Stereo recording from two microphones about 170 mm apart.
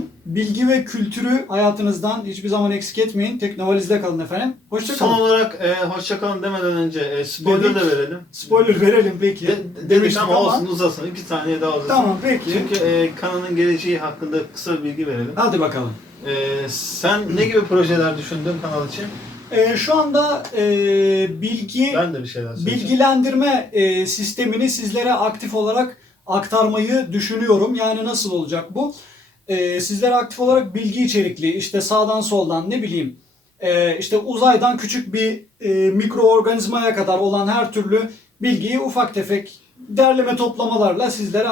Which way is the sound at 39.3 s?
15° right (ahead or behind).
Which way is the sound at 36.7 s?
15° right (ahead or behind).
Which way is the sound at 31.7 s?
15° right (ahead or behind).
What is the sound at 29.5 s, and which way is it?
Speech, 15° right (ahead or behind).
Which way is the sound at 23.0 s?
15° right (ahead or behind).